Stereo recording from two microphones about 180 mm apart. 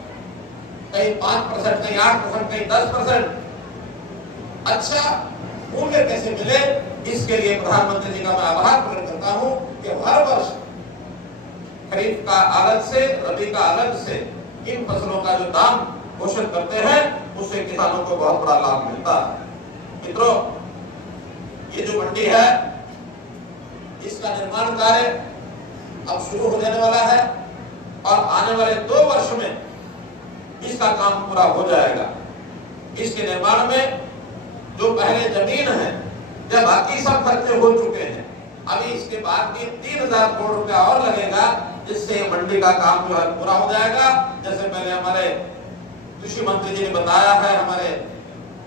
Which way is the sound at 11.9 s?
25° left (ahead or behind).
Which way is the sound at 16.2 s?
25° left (ahead or behind).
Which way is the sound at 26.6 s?
25° left (ahead or behind).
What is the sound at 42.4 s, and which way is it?
A man's voice, 25° left (ahead or behind).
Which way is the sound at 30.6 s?
25° left (ahead or behind).